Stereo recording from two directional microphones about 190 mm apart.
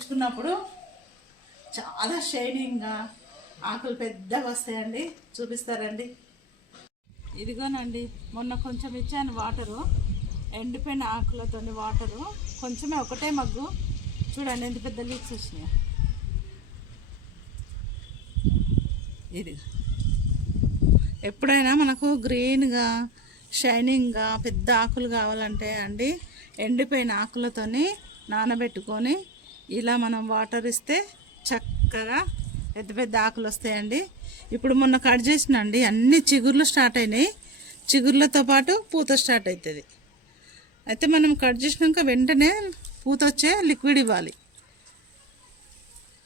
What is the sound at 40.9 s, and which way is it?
Speech, 55° right (ahead or behind).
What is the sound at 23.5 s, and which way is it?
Speech, 60° right (ahead or behind).